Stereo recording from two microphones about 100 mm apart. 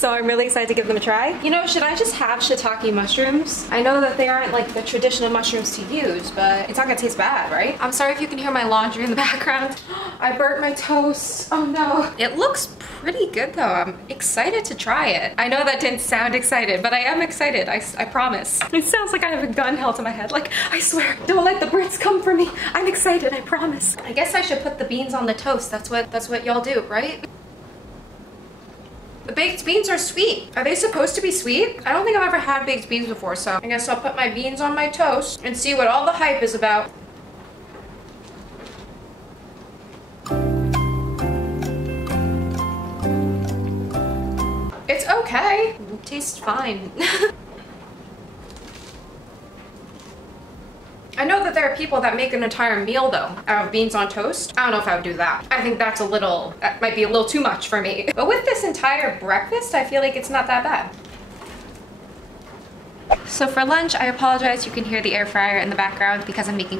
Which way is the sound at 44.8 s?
Centre (ahead or behind).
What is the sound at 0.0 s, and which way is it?
A woman's voice, 25° right (ahead or behind).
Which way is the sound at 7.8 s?
Centre (ahead or behind).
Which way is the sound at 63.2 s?
5° left (ahead or behind).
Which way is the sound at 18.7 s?
15° left (ahead or behind).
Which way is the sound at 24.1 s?
Centre (ahead or behind).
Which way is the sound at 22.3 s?
20° left (ahead or behind).